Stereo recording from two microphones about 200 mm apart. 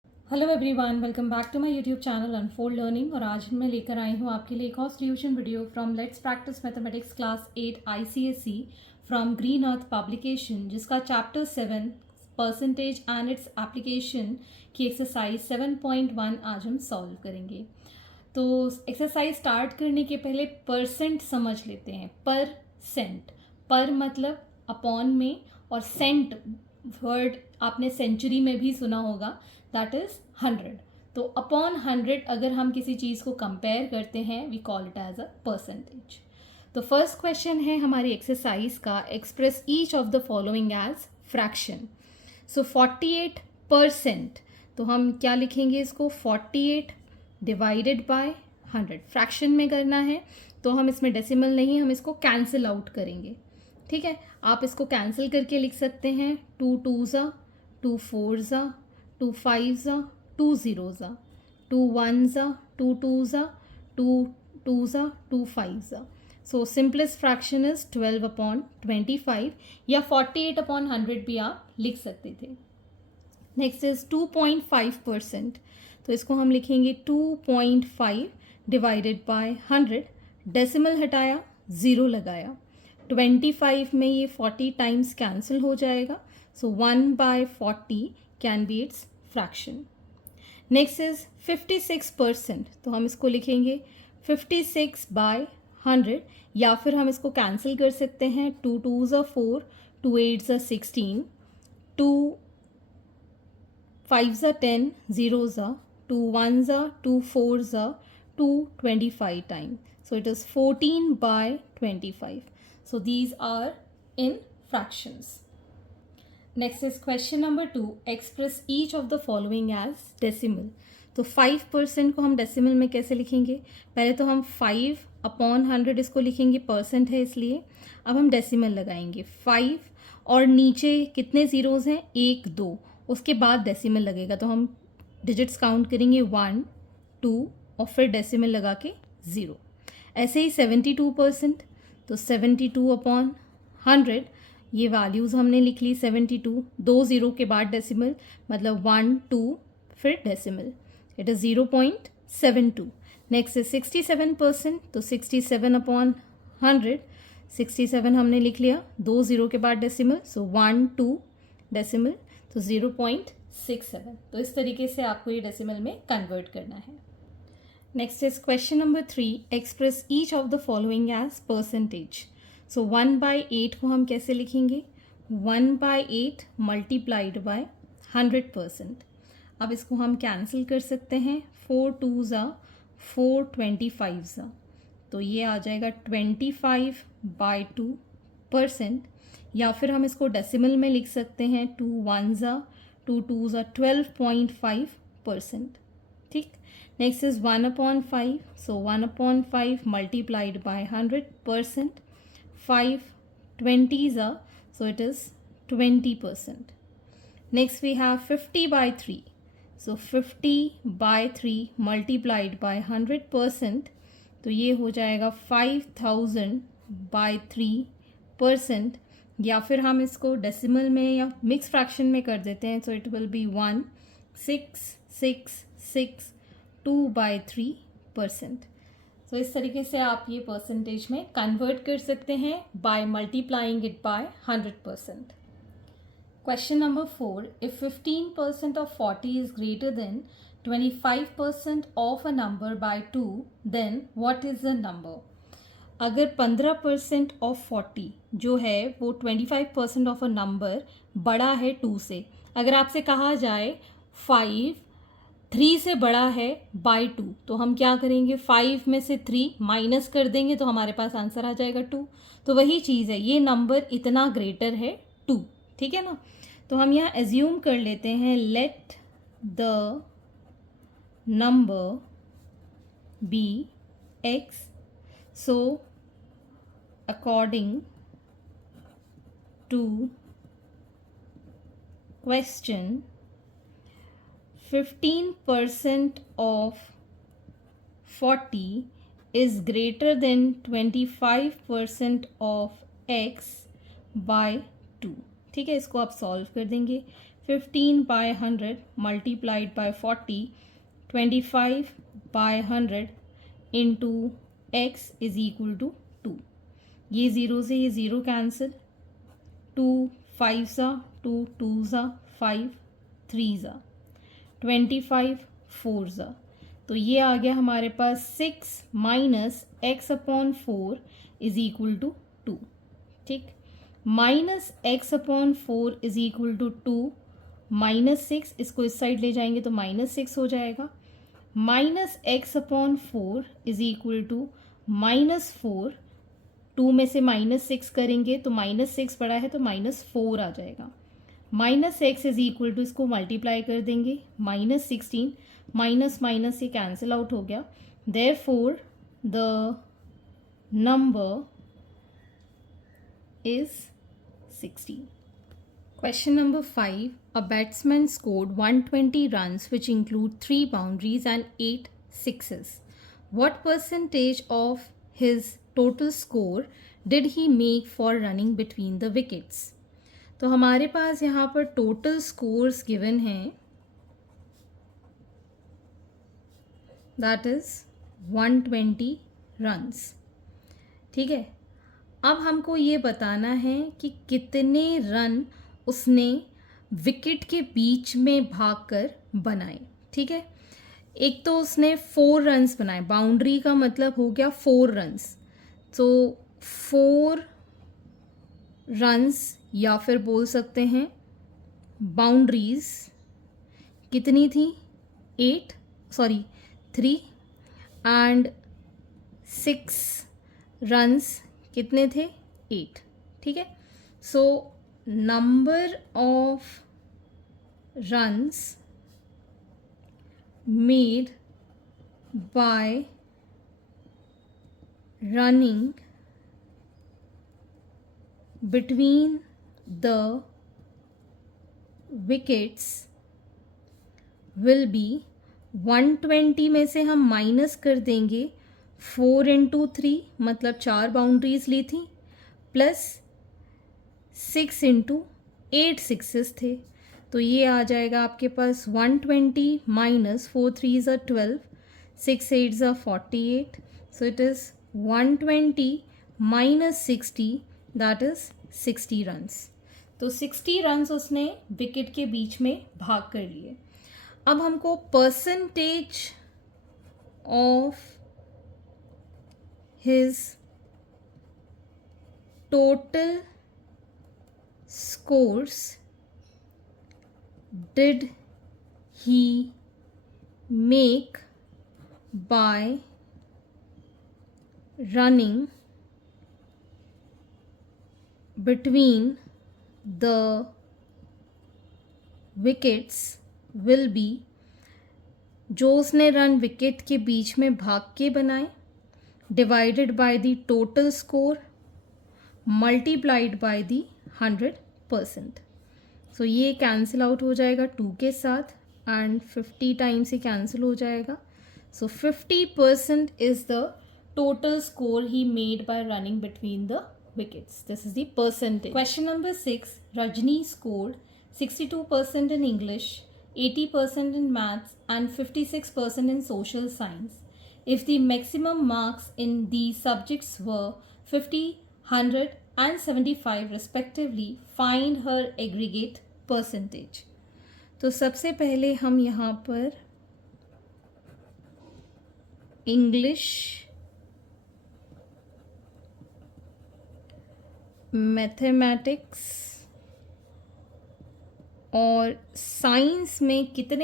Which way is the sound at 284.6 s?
35° left (ahead or behind).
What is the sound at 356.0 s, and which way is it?
A woman's voice, 40° left (ahead or behind).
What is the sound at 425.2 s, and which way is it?
A woman's voice, 55° left (ahead or behind).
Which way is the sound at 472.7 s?
50° left (ahead or behind).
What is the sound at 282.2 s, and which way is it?
Speech, 35° left (ahead or behind).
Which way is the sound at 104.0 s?
35° left (ahead or behind).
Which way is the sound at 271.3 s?
35° left (ahead or behind).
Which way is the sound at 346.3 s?
35° left (ahead or behind).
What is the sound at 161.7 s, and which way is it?
Speech, 40° left (ahead or behind).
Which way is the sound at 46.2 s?
40° left (ahead or behind).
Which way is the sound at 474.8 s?
50° left (ahead or behind).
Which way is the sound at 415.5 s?
55° left (ahead or behind).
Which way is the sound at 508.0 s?
55° left (ahead or behind).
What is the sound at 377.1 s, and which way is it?
A woman's voice, 50° left (ahead or behind).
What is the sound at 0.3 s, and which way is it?
A woman's voice, 25° left (ahead or behind).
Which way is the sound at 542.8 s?
40° left (ahead or behind).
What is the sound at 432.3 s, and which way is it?
A woman's voice, 50° left (ahead or behind).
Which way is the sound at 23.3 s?
30° left (ahead or behind).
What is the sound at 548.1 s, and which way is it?
A woman's voice, 45° left (ahead or behind).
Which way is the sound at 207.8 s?
40° left (ahead or behind).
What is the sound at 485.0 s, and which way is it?
A woman's voice, 50° left (ahead or behind).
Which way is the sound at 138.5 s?
40° left (ahead or behind).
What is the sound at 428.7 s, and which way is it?
A woman's voice, 50° left (ahead or behind).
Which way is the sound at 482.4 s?
50° left (ahead or behind).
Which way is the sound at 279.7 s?
35° left (ahead or behind).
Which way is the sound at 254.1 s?
30° left (ahead or behind).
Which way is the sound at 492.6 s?
50° left (ahead or behind).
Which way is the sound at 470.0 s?
50° left (ahead or behind).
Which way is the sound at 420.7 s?
50° left (ahead or behind).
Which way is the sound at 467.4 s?
50° left (ahead or behind).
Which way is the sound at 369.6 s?
55° left (ahead or behind).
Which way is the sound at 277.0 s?
35° left (ahead or behind).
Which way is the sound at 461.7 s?
30° left (ahead or behind).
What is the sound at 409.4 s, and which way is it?
A woman's voice, 50° left (ahead or behind).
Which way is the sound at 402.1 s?
50° left (ahead or behind).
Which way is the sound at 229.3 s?
30° left (ahead or behind).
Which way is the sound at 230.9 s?
25° left (ahead or behind).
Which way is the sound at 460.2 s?
35° left (ahead or behind).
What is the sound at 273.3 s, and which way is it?
Speech, 35° left (ahead or behind).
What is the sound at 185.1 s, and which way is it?
A woman's voice, 40° left (ahead or behind).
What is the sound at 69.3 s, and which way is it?
A woman's voice, 40° left (ahead or behind).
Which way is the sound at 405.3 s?
50° left (ahead or behind).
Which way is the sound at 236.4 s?
25° left (ahead or behind).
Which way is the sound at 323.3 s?
30° left (ahead or behind).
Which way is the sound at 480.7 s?
55° left (ahead or behind).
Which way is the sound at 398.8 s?
50° left (ahead or behind).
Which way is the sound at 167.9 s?
30° left (ahead or behind).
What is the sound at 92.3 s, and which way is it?
A woman's voice, 35° left (ahead or behind).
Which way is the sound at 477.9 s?
50° left (ahead or behind).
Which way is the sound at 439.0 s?
50° left (ahead or behind).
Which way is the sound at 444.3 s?
50° left (ahead or behind).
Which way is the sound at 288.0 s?
40° left (ahead or behind).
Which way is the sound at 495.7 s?
50° left (ahead or behind).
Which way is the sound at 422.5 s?
50° left (ahead or behind).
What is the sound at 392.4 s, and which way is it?
A woman's voice, 50° left (ahead or behind).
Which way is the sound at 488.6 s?
50° left (ahead or behind).